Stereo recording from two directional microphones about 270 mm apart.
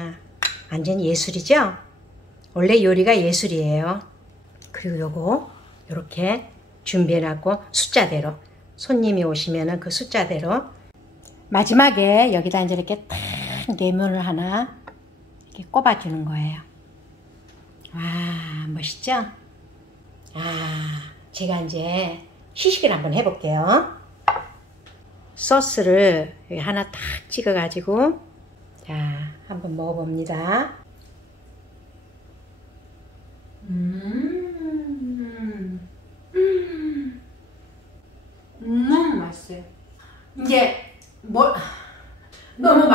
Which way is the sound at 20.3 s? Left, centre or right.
Centre.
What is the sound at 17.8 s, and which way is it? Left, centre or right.
Speech, centre.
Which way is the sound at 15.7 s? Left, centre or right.
Centre.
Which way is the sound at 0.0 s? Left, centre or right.
Centre.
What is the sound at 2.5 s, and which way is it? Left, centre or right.
Speech, centre.